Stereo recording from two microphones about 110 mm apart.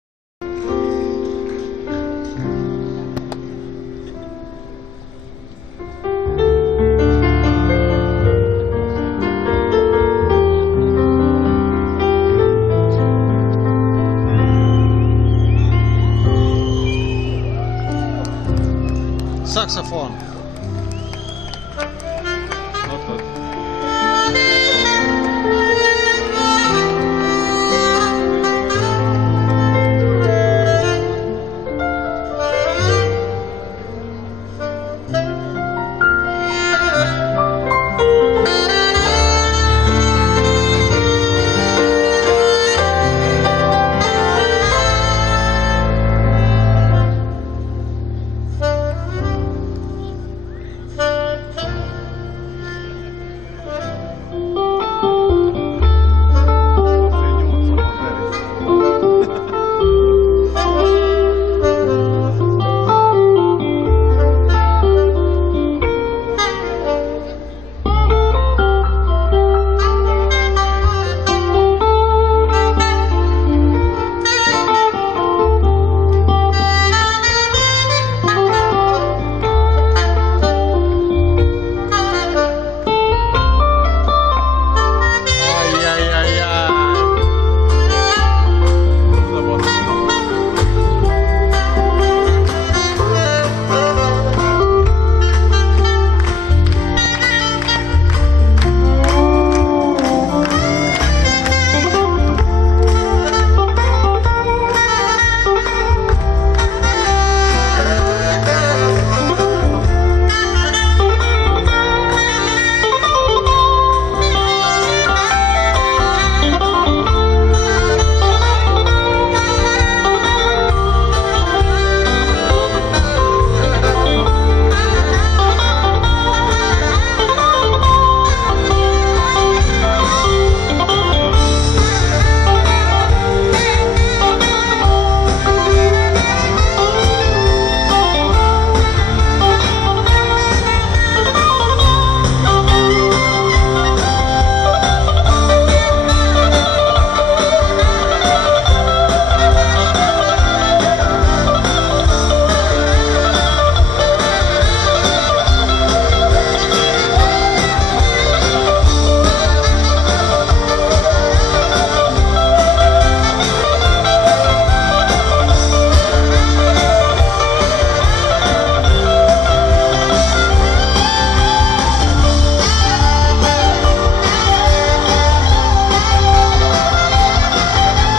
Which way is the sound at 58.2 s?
25° right (ahead or behind).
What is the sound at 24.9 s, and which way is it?
Music, 30° right (ahead or behind).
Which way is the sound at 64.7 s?
5° right (ahead or behind).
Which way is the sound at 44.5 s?
25° right (ahead or behind).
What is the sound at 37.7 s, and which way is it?
Saxophone, 25° right (ahead or behind).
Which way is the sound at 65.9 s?
20° right (ahead or behind).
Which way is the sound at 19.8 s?
20° left (ahead or behind).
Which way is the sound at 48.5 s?
25° right (ahead or behind).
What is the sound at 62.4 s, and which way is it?
Music, 10° right (ahead or behind).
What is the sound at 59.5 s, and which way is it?
Music, 25° right (ahead or behind).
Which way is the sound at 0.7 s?
35° right (ahead or behind).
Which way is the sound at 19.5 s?
5° left (ahead or behind).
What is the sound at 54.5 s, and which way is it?
Music, 20° right (ahead or behind).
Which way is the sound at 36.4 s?
20° right (ahead or behind).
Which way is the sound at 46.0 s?
30° right (ahead or behind).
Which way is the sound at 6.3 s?
20° right (ahead or behind).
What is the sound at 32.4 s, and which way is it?
Music, 25° right (ahead or behind).